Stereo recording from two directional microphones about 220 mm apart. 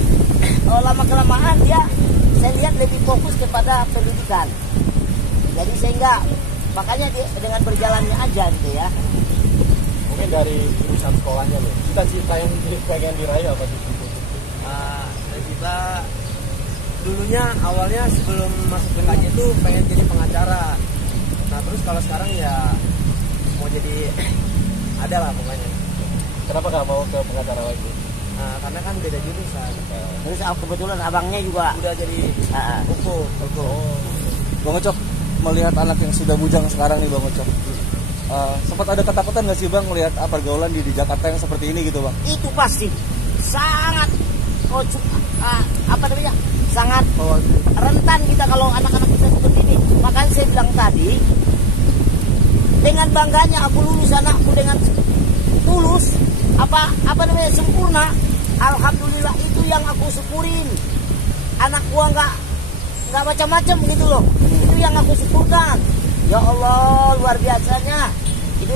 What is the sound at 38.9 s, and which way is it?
Speech, 15° left (ahead or behind).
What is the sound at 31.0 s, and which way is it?
Speech, 10° left (ahead or behind).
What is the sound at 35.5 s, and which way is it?
Speech, 20° left (ahead or behind).